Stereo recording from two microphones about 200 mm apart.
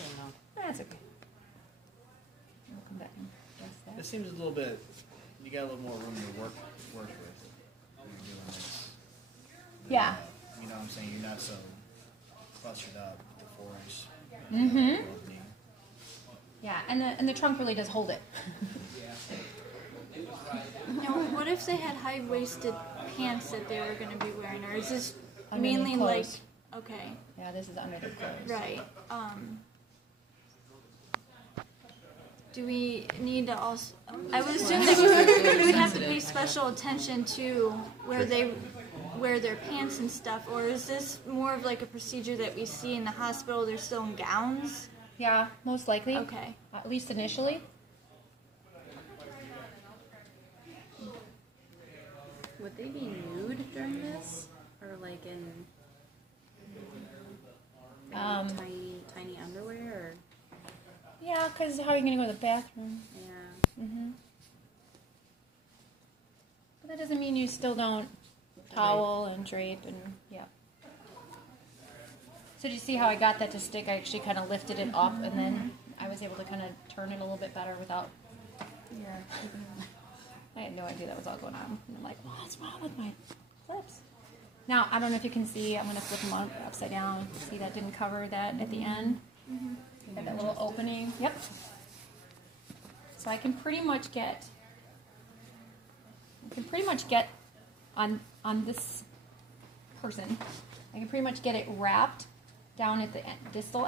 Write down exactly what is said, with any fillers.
No. That's okay. We'll come back and adjust that. It seems a little bit, you got a little more room to work work with when you're doing this. Yeah. Uh, you know what I'm saying? You're not so clustered up with the four inch. Mm-hmm. Yeah, and the and the trunk really does hold it. Now, what if they had high waisted pants that they were going to be wearing, or is this underneath mainly clothes. Like okay? Yeah, this is under the clothes. Right. Um. Do we need to also? I would assume that we would have to pay special attention to where they wear their pants and stuff, or is this more of like a procedure that we see in the hospital? They're still in gowns. Yeah, most likely. Okay. At least initially. Would they be nude during this, or like in um, tiny, tiny underwear? Or? Yeah, because how are you going to go to the bathroom? Yeah. Mm-hmm. But that doesn't mean you still don't towel and drape and, yeah. So do you see how I got that to stick? I actually kind of lifted it up, and then I was able to kind of turn it a little bit better without... Yeah. I had no idea that was all going on. And I'm like, what's wrong with my clips? Now, I don't know if you can see. I'm going to flip them on upside down. See, that didn't cover that at the end. Mm-hmm. Got that little opening. Yep. So I can pretty much get... I can pretty much get on, on this person. I can pretty much get it wrapped down at the distal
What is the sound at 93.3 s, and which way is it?
A woman's voice, 25° left (ahead or behind).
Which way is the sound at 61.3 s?
30° left (ahead or behind).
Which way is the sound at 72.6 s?
25° left (ahead or behind).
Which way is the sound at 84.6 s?
30° left (ahead or behind).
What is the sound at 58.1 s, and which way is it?
A woman's voice, 30° left (ahead or behind).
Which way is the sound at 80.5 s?
25° left (ahead or behind).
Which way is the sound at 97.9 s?
30° left (ahead or behind).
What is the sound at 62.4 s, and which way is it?
A woman's voice, 30° left (ahead or behind).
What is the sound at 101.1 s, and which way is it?
A woman's voice, 30° left (ahead or behind).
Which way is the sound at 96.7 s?
30° left (ahead or behind).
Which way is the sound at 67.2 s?
30° left (ahead or behind).